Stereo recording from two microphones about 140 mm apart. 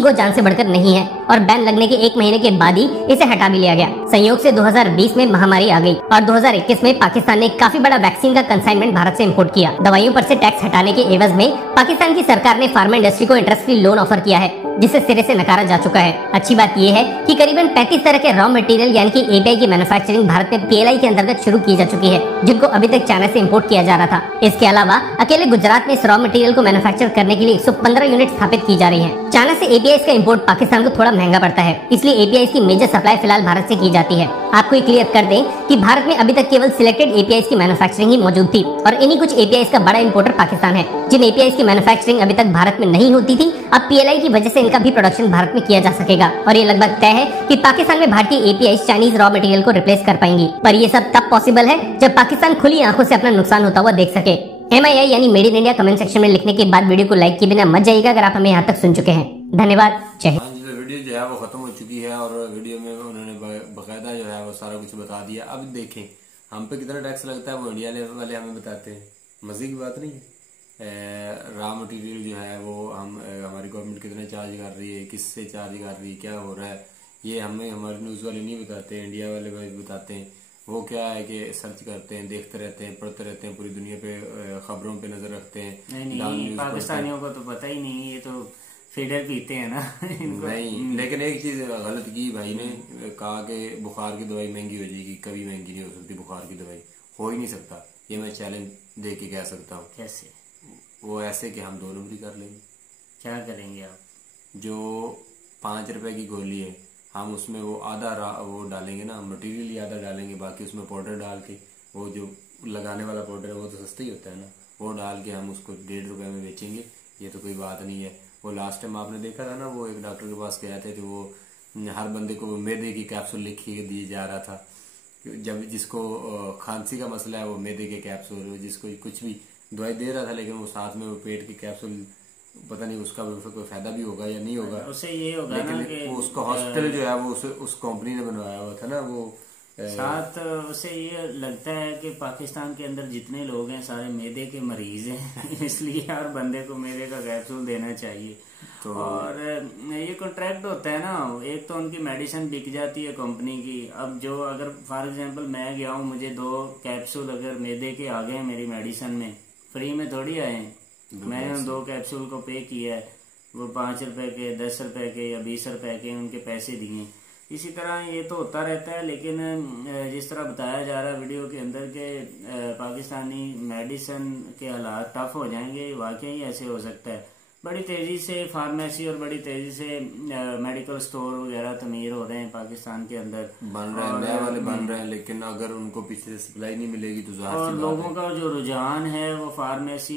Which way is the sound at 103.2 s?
15° left (ahead or behind).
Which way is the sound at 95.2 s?
20° right (ahead or behind).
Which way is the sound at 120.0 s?
15° right (ahead or behind).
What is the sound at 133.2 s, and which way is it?
Speech, 15° right (ahead or behind).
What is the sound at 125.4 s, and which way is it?
Speech, 10° right (ahead or behind).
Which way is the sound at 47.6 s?
Centre (ahead or behind).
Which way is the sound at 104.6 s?
15° right (ahead or behind).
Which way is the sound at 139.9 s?
15° left (ahead or behind).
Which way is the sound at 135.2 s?
15° left (ahead or behind).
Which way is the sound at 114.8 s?
15° right (ahead or behind).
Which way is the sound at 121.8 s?
15° right (ahead or behind).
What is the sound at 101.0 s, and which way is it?
Speech, 20° right (ahead or behind).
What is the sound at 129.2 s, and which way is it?
Speech, 15° right (ahead or behind).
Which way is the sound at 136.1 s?
15° right (ahead or behind).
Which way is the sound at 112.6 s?
15° right (ahead or behind).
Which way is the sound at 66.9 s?
15° right (ahead or behind).